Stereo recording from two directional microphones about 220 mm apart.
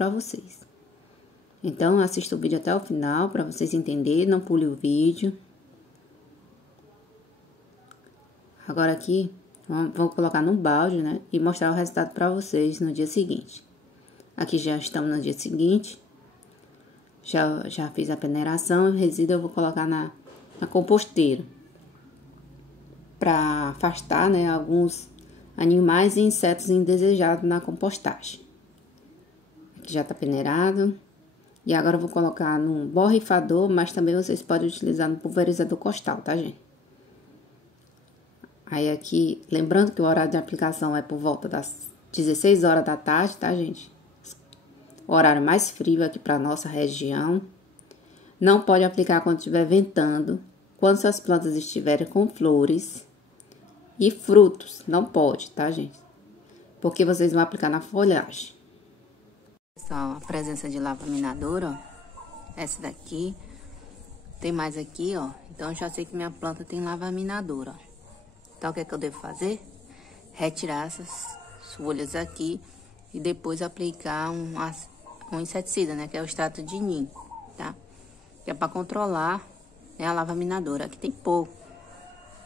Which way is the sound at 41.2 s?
30° left (ahead or behind).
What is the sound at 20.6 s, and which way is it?
Speech, 30° left (ahead or behind).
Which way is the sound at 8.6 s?
30° left (ahead or behind).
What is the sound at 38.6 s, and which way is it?
Speech, 35° left (ahead or behind).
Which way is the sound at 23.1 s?
30° left (ahead or behind).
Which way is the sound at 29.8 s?
30° left (ahead or behind).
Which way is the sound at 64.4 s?
Centre (ahead or behind).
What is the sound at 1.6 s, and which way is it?
Speech, 30° left (ahead or behind).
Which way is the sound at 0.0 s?
30° left (ahead or behind).